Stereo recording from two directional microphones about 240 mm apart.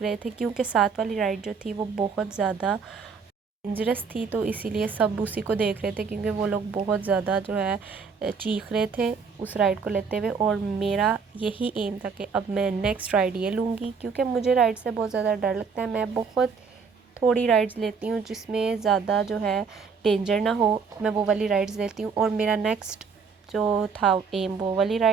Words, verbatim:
रहे थे क्योंकि साथ वाली राइड जो थी वो बहुत ज़्यादा डेंजरस थी, तो इसीलिए सब उसी को देख रहे थे क्योंकि वो लोग बहुत ज़्यादा जो है चीख रहे थे उस राइड को लेते हुए। और मेरा यही एम था कि अब मैं नेक्स्ट राइड ये लूँगी क्योंकि मुझे राइड से बहुत ज़्यादा डर लगता है। मैं बहुत थोड़ी राइड्स लेती हूँ जिसमें ज़्यादा जो है डेंजर ना हो, मैं वो वाली राइड्स लेती हूँ। और मेरा नेक्स्ट जो था एम वो वाली राइड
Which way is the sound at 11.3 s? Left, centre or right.
Left.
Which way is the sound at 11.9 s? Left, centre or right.
Centre.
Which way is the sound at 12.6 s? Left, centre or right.
Centre.